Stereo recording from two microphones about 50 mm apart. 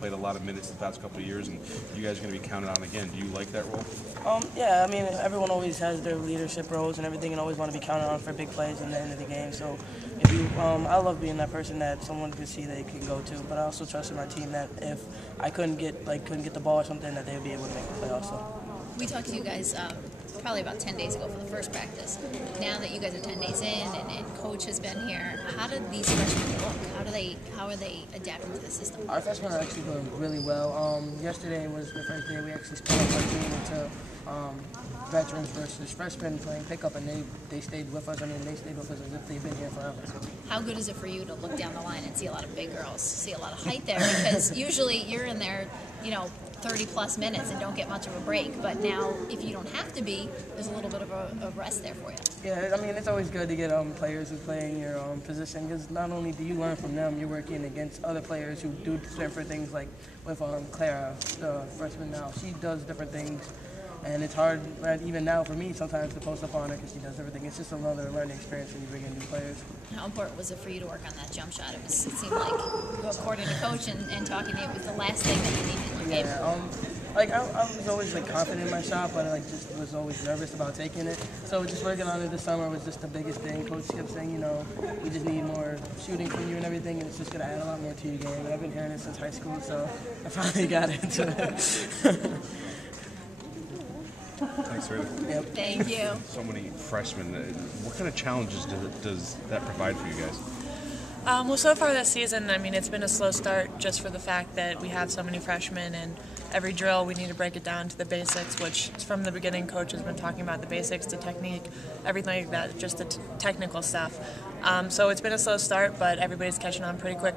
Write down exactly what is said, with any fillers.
Played a lot of minutes the past couple of years, and you guys are going to be counted on again. Do you like that role? Um, yeah, I mean, everyone always has their leadership roles and everything, and always want to be counted on for big plays in the end of the game. So, if you, um, I love being that person that someone can see they can go to. But I also trust in my team that if I couldn't get like couldn't get the ball or something, that they would be able to make the play also. We talked to you guys um, probably about ten days ago for the first practice. Now that you guys are ten days in and, and coach has been here, how did these freshmen look? How do they? How are they adapting to the system? Our freshmen are actually doing really well. Um, yesterday was the first day we actually split up our team into um, veterans versus freshmen playing pickup, and they they stayed with us. I mean, they stayed with us as if they've been here forever. How good is it for you to look down the line and see a lot of big girls, see a lot of height there? Because usually you're in there, you know, thirty plus minutes and don't get much of a break, but now if you don't have to be, there's a little bit of a, a rest there for you. Yeah, I mean, it's always good to get um, players who play in your um, position, because not only do you learn from them, you're working against other players who do different things, like with um, Clara, the freshman now. She does different things, and it's hard, even now for me, sometimes to post up on her because she does everything. It's just another learning experience when you bring in new players. How important was it for you to work on that jump shot? It, was, it seemed like, according to coach and, and talking to you, it was the last thing that you needed in your game. Yeah, um, like I, I was always like confident in my shot, but I like just was always nervous about taking it. So just working on it this summer was just the biggest thing. Coach kept saying, you know, we just need more shooting from you and everything, and it's just gonna add a lot more to your game. And I've been hearing it since high school, so I finally got into it. Thanks, Rita. Yep. Thank you. So many freshmen. What kind of challenges does, it, does that provide for you guys? Um, well, so far this season, I mean, it's been a slow start just for the fact that we have so many freshmen, and every drill we need to break it down to the basics, which from the beginning coach has been talking about the basics, the technique, everything like that, just the t technical stuff. Um, so it's been a slow start, but everybody's catching on pretty quick.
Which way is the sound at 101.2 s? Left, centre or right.
Centre.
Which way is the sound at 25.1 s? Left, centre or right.
Centre.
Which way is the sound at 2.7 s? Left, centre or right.
Right.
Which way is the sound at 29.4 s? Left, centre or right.
Centre.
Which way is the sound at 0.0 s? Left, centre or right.
Centre.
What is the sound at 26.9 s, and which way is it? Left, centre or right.
A woman's voice, centre.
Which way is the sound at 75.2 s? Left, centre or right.
Left.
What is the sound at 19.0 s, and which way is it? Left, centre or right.
Speech, centre.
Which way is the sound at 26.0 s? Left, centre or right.
Left.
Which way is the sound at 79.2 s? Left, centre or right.
Right.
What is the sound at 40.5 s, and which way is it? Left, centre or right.
A woman's voice, centre.